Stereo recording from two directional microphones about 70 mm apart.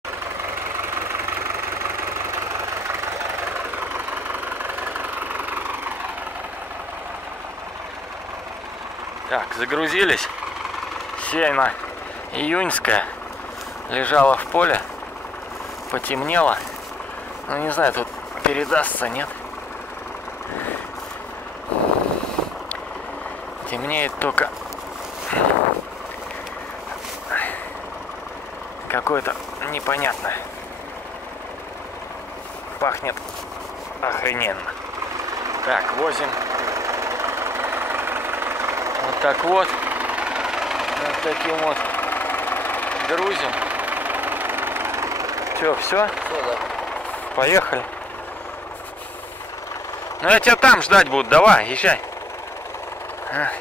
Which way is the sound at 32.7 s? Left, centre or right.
Left.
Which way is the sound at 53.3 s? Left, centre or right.
Left.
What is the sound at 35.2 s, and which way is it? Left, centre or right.
Vehicle, right.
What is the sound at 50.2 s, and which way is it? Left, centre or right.
Speech, centre.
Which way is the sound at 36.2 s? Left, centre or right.
Right.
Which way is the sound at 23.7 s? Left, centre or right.
Left.